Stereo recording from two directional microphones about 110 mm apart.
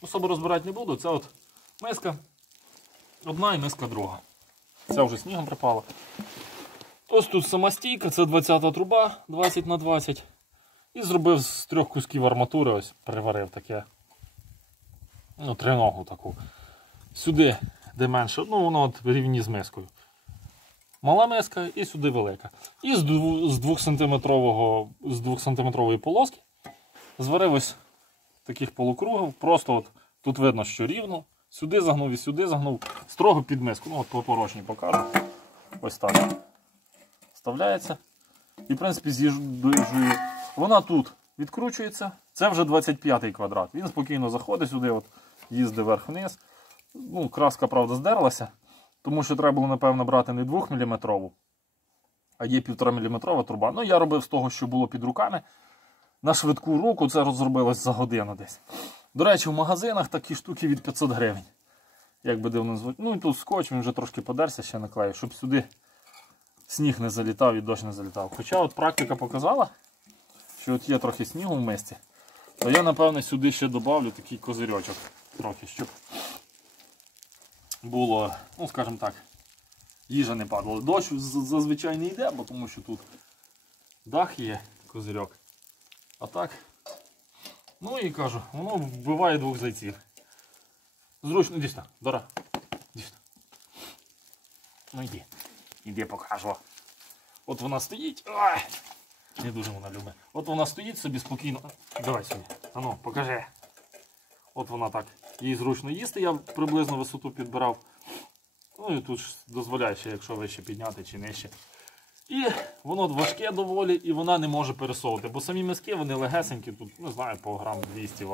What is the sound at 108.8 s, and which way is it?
Speech, 20° right (ahead or behind).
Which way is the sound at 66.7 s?
30° right (ahead or behind).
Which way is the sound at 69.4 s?
35° right (ahead or behind).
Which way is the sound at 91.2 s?
15° right (ahead or behind).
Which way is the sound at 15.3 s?
50° right (ahead or behind).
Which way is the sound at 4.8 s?
65° right (ahead or behind).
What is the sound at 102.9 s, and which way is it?
Speech, 15° left (ahead or behind).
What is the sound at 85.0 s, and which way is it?
Speech, 5° left (ahead or behind).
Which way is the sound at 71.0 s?
35° right (ahead or behind).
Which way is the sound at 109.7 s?
10° right (ahead or behind).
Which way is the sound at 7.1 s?
90° right.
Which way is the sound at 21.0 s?
45° right (ahead or behind).